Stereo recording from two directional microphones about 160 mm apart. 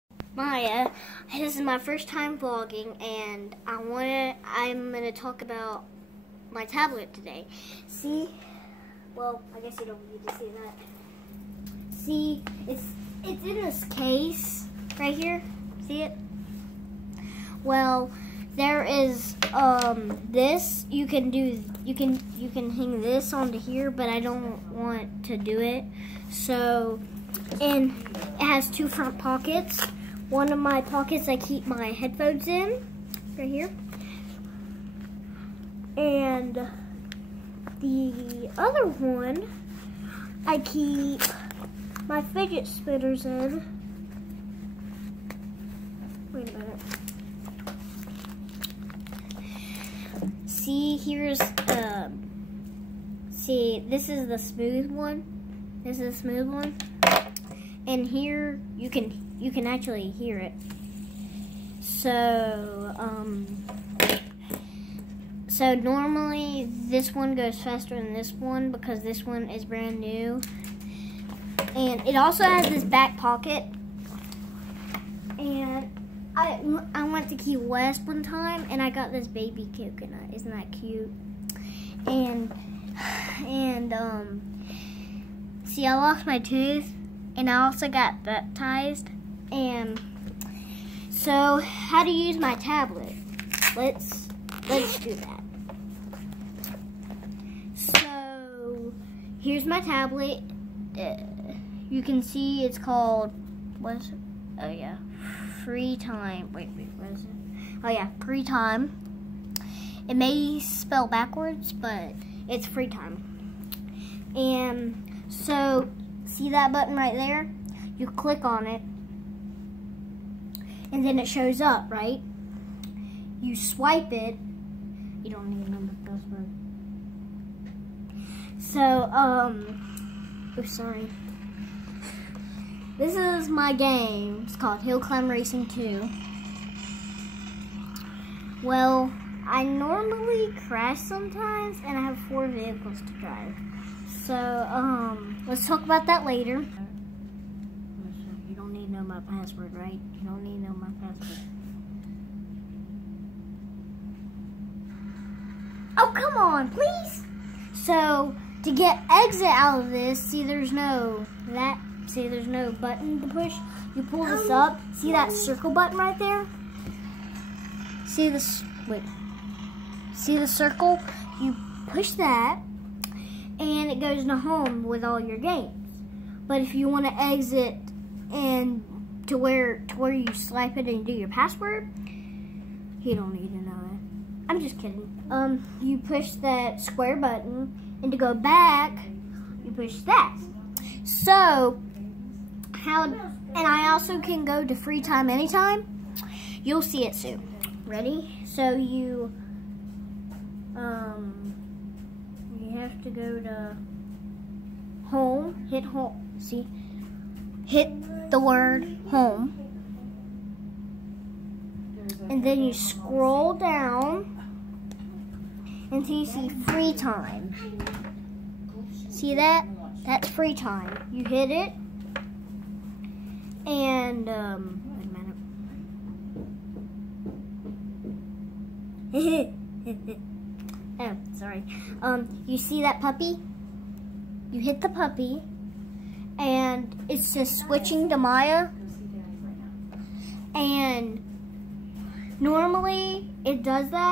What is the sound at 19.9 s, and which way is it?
A woman's voice, 5° right (ahead or behind).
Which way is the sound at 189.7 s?
5° right (ahead or behind).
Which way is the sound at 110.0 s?
Centre (ahead or behind).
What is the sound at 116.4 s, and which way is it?
A child's voice, 15° right (ahead or behind).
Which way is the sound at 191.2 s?
15° right (ahead or behind).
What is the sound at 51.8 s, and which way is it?
Speech, 10° right (ahead or behind).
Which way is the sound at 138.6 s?
Centre (ahead or behind).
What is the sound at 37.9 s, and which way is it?
A woman's voice, 5° right (ahead or behind).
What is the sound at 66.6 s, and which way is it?
A woman's voice, 5° right (ahead or behind).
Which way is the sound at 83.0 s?
10° right (ahead or behind).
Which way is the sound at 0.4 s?
5° left (ahead or behind).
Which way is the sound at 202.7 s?
15° right (ahead or behind).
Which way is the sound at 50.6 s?
Centre (ahead or behind).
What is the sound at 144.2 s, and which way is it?
Speech, 10° right (ahead or behind).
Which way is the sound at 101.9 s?
5° right (ahead or behind).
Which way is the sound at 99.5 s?
10° right (ahead or behind).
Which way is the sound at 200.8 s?
10° right (ahead or behind).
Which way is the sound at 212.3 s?
10° right (ahead or behind).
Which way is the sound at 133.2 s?
20° right (ahead or behind).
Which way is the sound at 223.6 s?
10° right (ahead or behind).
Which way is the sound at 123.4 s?
15° right (ahead or behind).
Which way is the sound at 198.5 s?
10° right (ahead or behind).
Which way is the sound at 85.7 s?
10° right (ahead or behind).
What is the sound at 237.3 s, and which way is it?
A woman's voice, 20° right (ahead or behind).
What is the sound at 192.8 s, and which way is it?
A child's voice, 10° right (ahead or behind).